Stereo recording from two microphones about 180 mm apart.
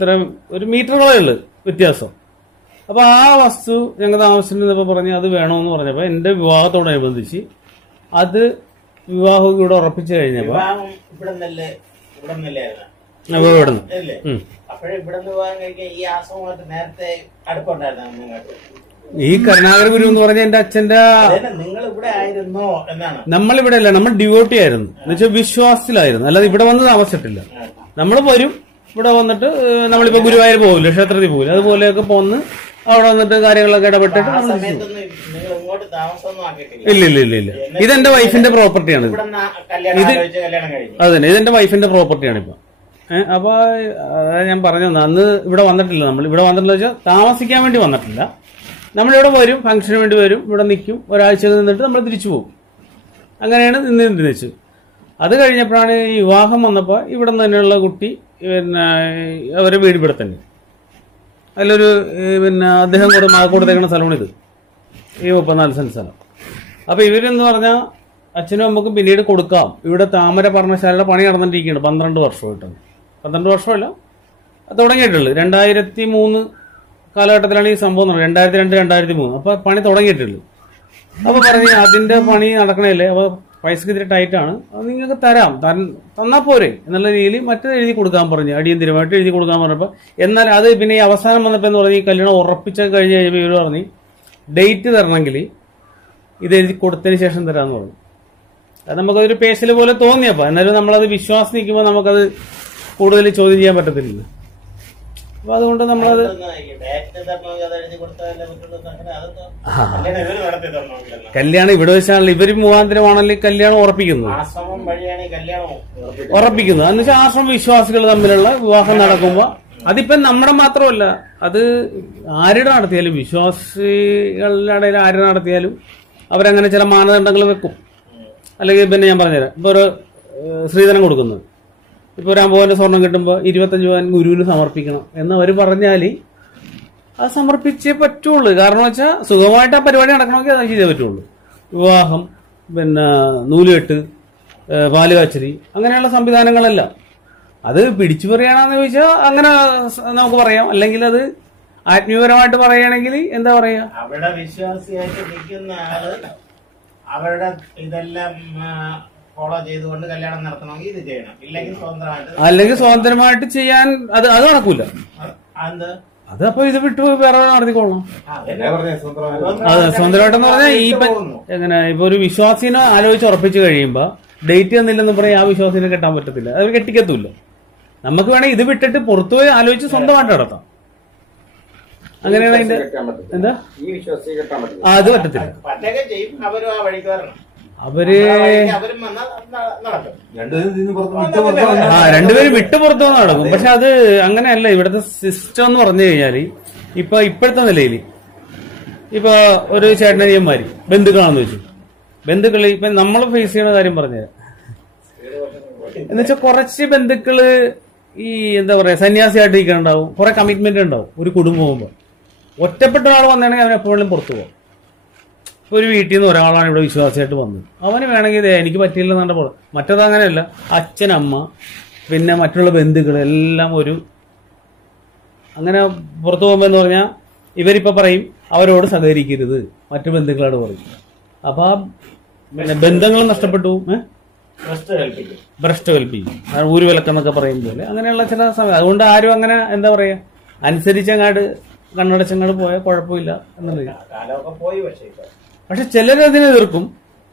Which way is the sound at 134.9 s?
55° left (ahead or behind).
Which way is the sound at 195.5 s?
80° left.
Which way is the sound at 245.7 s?
50° left (ahead or behind).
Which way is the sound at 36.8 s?
60° left (ahead or behind).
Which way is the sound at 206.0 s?
50° left (ahead or behind).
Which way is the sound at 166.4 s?
50° left (ahead or behind).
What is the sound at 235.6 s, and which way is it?
Speech, 50° left (ahead or behind).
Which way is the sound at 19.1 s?
50° left (ahead or behind).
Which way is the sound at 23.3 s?
50° left (ahead or behind).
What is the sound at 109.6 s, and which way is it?
A man's voice, 60° left (ahead or behind).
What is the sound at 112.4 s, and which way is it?
A man's voice, 50° left (ahead or behind).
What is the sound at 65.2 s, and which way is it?
A man's voice, 65° left (ahead or behind).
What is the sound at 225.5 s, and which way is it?
Speech, 50° left (ahead or behind).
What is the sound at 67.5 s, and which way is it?
Speech, 45° left (ahead or behind).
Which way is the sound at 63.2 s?
55° left (ahead or behind).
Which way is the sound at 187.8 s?
55° left (ahead or behind).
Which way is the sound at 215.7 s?
55° left (ahead or behind).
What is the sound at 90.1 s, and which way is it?
A man's voice, 50° left (ahead or behind).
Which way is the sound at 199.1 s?
50° left (ahead or behind).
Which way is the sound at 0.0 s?
50° left (ahead or behind).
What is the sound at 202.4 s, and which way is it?
Speech, 45° left (ahead or behind).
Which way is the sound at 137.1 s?
50° left (ahead or behind).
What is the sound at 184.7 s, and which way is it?
A man's voice, 50° left (ahead or behind).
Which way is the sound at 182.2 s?
55° left (ahead or behind).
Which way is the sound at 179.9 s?
50° left (ahead or behind).